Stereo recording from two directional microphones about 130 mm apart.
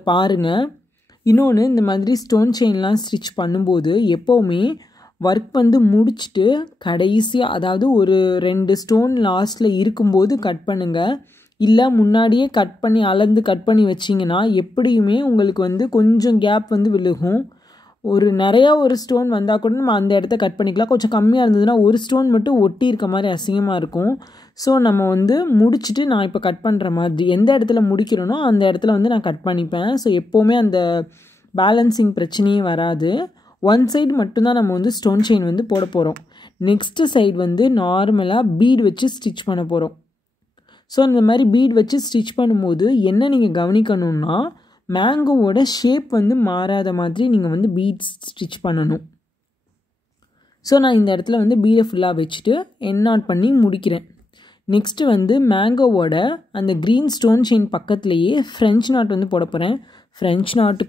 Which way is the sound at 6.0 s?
35° left (ahead or behind).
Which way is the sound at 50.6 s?
30° left (ahead or behind).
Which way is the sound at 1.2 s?
20° left (ahead or behind).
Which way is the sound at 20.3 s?
35° left (ahead or behind).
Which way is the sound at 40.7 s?
30° left (ahead or behind).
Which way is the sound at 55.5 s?
40° left (ahead or behind).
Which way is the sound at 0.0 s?
35° left (ahead or behind).